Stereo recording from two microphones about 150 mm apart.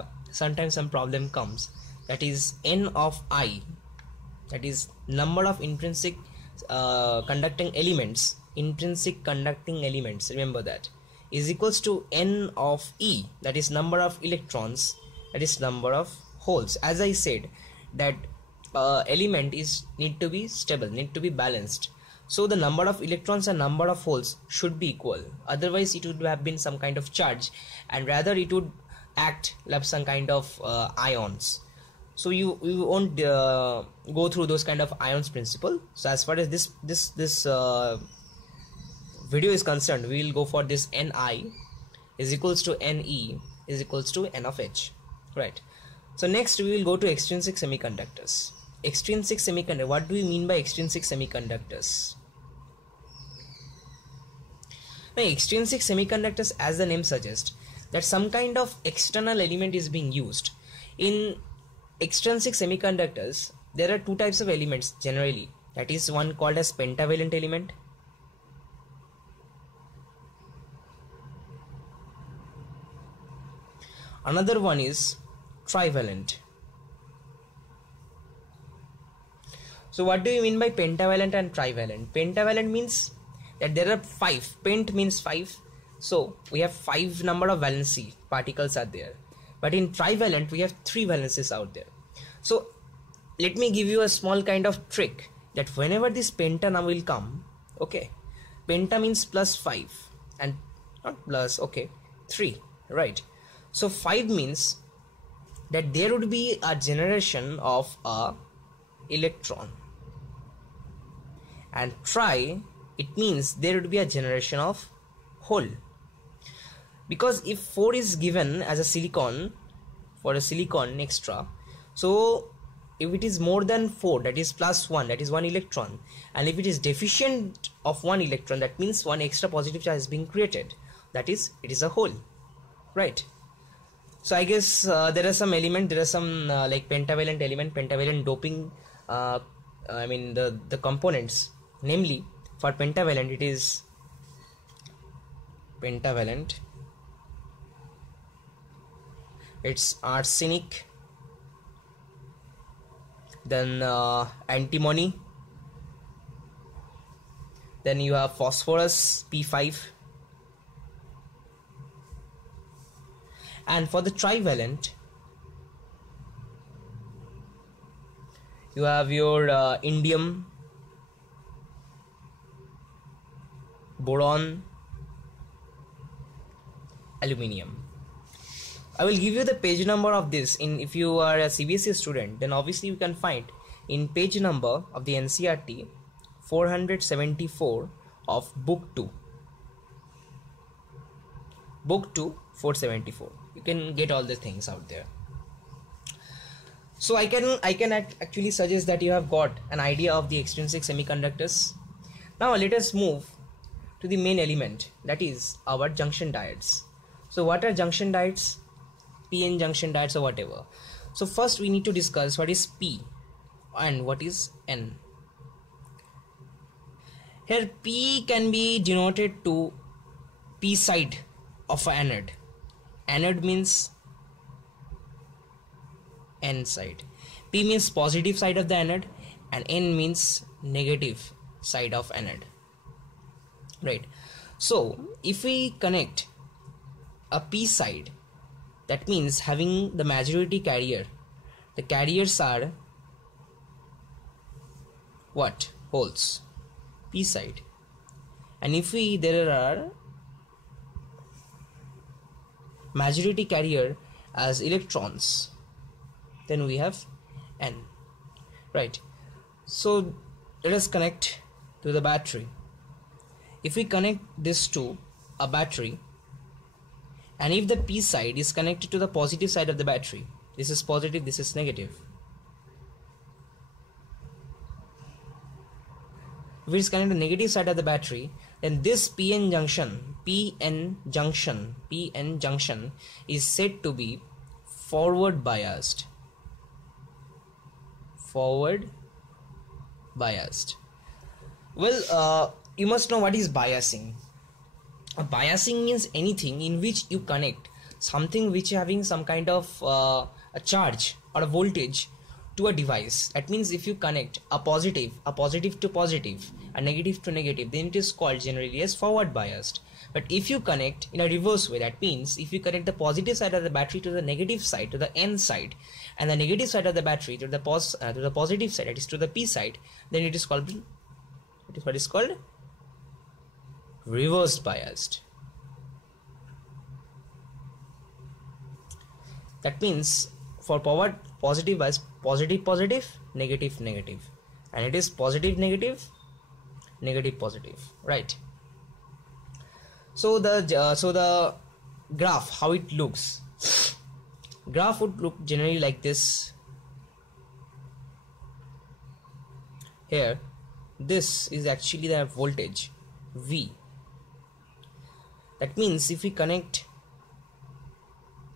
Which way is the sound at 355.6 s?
30° left (ahead or behind).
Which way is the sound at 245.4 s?
30° left (ahead or behind).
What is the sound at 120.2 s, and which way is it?
Speech, 15° left (ahead or behind).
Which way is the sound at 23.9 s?
25° left (ahead or behind).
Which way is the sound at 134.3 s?
15° left (ahead or behind).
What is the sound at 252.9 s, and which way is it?
Speech, 30° left (ahead or behind).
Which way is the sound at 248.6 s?
40° left (ahead or behind).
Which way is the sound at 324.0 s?
25° left (ahead or behind).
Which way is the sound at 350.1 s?
35° left (ahead or behind).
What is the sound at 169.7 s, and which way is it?
Speech, 15° left (ahead or behind).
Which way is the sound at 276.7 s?
30° left (ahead or behind).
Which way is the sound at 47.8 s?
20° left (ahead or behind).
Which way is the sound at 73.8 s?
25° left (ahead or behind).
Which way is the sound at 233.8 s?
35° left (ahead or behind).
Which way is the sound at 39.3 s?
20° left (ahead or behind).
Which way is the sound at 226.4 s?
40° left (ahead or behind).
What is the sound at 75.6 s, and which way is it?
Speech, 25° left (ahead or behind).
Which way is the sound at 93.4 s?
5° left (ahead or behind).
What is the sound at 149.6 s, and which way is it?
Speech, 25° left (ahead or behind).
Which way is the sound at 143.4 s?
15° left (ahead or behind).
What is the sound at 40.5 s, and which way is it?
Speech, 30° left (ahead or behind).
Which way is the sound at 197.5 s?
5° left (ahead or behind).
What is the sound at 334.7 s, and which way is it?
Speech, 25° left (ahead or behind).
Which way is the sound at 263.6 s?
35° left (ahead or behind).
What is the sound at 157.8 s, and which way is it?
Speech, 10° left (ahead or behind).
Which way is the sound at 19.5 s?
30° left (ahead or behind).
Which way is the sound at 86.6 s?
15° left (ahead or behind).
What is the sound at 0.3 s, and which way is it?
Speech, 30° left (ahead or behind).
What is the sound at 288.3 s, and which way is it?
Speech, 30° left (ahead or behind).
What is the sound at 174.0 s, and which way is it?
Speech, 10° left (ahead or behind).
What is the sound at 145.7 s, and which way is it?
Speech, 35° left (ahead or behind).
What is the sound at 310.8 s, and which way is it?
Speech, 30° left (ahead or behind).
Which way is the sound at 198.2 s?
15° left (ahead or behind).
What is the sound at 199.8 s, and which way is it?
Speech, 15° left (ahead or behind).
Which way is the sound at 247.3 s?
35° left (ahead or behind).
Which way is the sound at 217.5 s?
40° left (ahead or behind).